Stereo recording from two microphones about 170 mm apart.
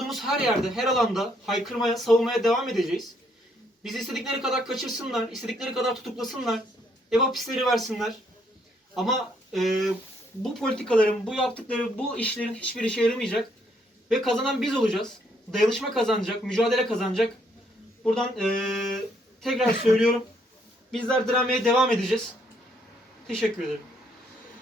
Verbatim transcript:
Her yerde, her alanda haykırmaya, savunmaya devam edeceğiz. Bizi istedikleri kadar kaçırsınlar, istedikleri kadar tutuklasınlar, ev hapisleri versinler. Ama e, bu politikaların, bu yaptıkları, bu işlerin hiçbir işe yaramayacak. Ve kazanan biz olacağız. Dayanışma kazanacak, mücadele kazanacak. Buradan e, tekrar söylüyorum. Bizler direnmeye devam edeceğiz. Teşekkür ederim.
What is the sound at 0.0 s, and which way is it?
Speech, centre (ahead or behind).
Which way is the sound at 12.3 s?
5° left (ahead or behind).